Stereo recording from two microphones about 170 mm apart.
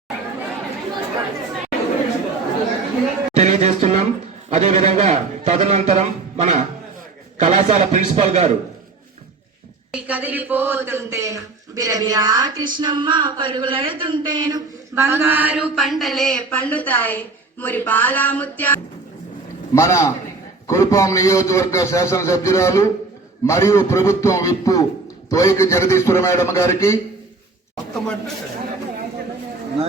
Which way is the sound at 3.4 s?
45° right (ahead or behind).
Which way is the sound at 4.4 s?
40° right (ahead or behind).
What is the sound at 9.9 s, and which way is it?
A man's voice, 10° right (ahead or behind).